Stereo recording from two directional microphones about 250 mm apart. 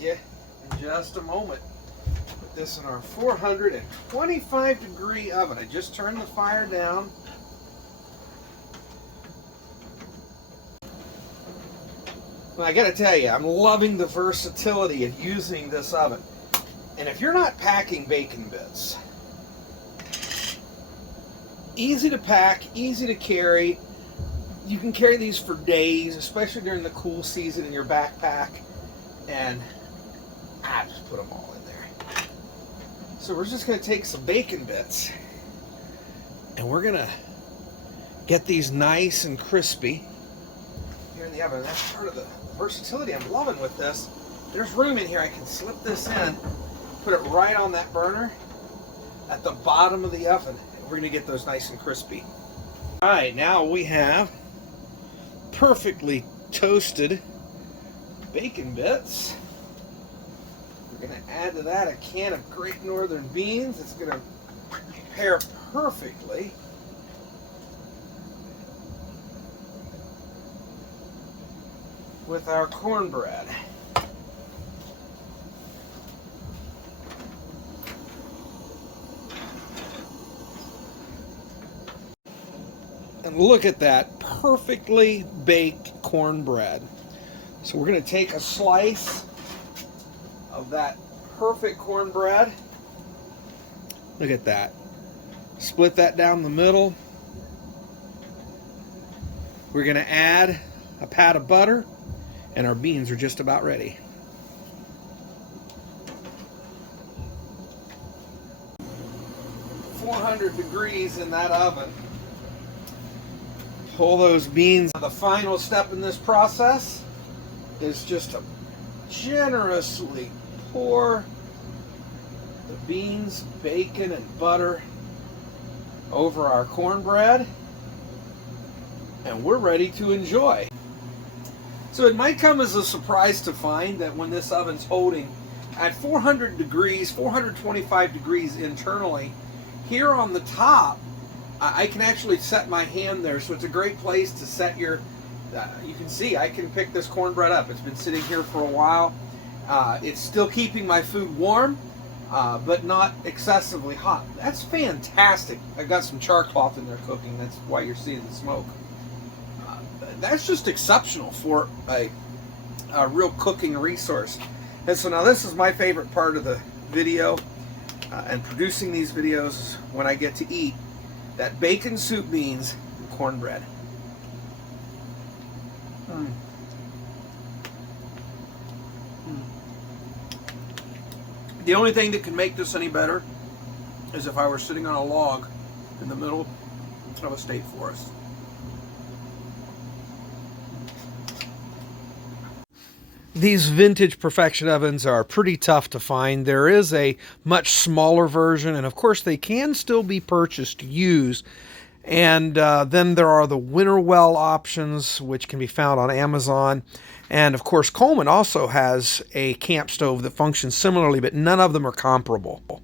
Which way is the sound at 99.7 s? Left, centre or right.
Left.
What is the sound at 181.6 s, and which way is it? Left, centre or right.
Speech, centre.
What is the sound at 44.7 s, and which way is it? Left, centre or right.
Speech, centre.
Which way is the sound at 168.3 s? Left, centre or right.
Centre.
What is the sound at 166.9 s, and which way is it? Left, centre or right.
Speech, centre.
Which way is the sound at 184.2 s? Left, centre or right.
Centre.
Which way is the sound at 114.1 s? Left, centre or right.
Left.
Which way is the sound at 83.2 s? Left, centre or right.
Left.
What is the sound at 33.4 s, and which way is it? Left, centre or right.
Speech, centre.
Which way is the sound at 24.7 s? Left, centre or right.
Left.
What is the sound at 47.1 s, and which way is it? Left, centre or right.
Speech, centre.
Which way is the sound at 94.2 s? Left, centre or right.
Left.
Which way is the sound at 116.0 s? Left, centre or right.
Centre.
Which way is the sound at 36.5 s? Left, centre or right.
Left.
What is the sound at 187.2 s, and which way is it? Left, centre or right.
Speech, centre.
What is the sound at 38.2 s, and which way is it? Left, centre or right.
Speech, left.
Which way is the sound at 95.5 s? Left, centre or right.
Left.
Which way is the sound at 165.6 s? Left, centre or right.
Centre.